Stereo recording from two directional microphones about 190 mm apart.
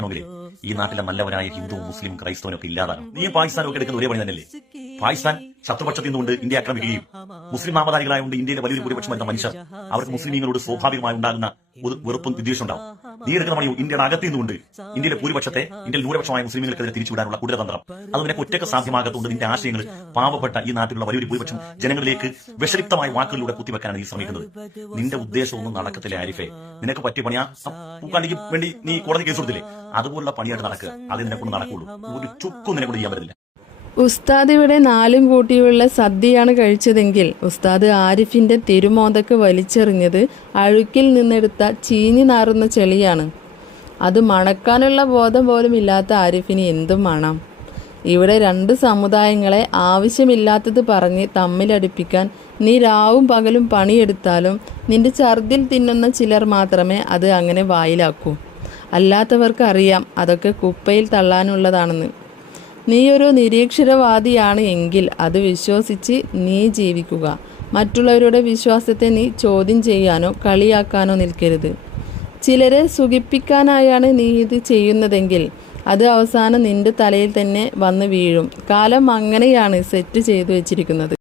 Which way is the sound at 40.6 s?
30° left (ahead or behind).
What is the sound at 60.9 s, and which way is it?
A woman's voice, 35° left (ahead or behind).